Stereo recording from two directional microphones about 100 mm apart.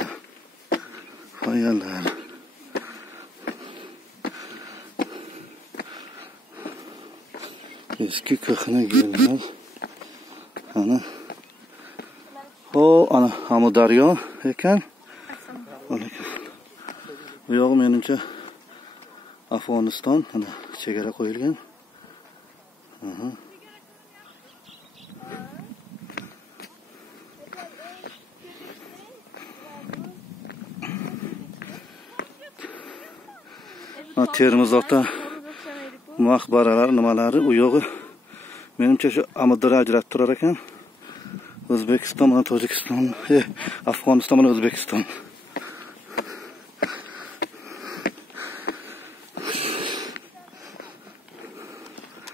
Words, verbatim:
Kayalar. Eski köküne gelmez. Ana. O ana Amudaryo ekan. Bu yog'i menimcha Afg'oniston, ana chegara qo'yilgan. Aha. Termizda maqbaralar nimalari u yog'i menimcha shu Amudaryo ajratib turar ekan. O'zbekiston bilan Tojikiston, e, Afg'oniston bilan O'zbekiston.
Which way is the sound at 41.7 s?
30° left (ahead or behind).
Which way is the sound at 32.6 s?
10° left (ahead or behind).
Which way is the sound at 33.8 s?
40° left (ahead or behind).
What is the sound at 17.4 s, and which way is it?
Speech, 50° left (ahead or behind).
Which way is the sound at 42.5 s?
55° left (ahead or behind).